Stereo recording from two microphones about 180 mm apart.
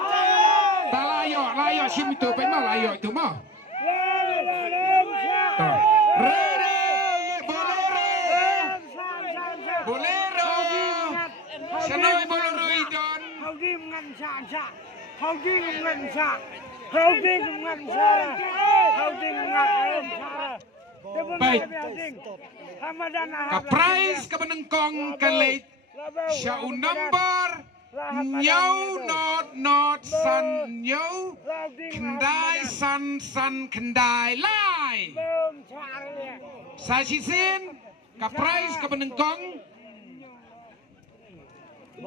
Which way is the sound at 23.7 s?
20° right (ahead or behind).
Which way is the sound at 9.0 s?
25° left (ahead or behind).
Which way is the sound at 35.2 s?
15° left (ahead or behind).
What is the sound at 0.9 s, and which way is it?
A man's voice, 15° right (ahead or behind).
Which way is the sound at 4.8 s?
25° left (ahead or behind).